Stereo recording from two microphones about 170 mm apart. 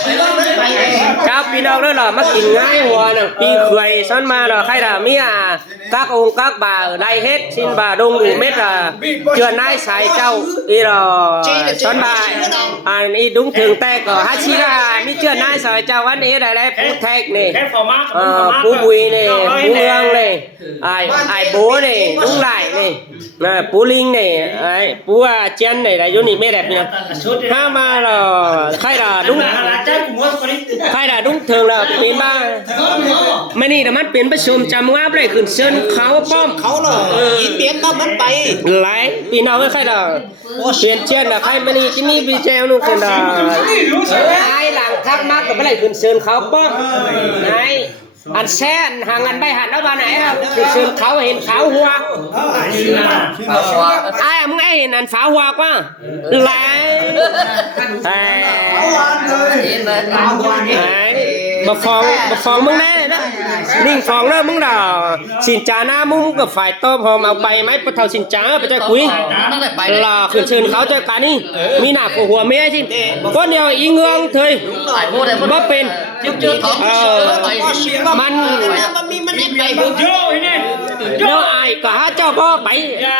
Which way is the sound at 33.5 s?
50° right (ahead or behind).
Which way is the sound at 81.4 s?
25° right (ahead or behind).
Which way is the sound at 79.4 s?
50° right (ahead or behind).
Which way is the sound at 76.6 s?
35° right (ahead or behind).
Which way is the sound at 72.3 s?
55° right (ahead or behind).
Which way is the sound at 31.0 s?
40° right (ahead or behind).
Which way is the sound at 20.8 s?
15° right (ahead or behind).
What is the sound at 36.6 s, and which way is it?
A woman's voice, 45° right (ahead or behind).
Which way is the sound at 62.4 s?
20° right (ahead or behind).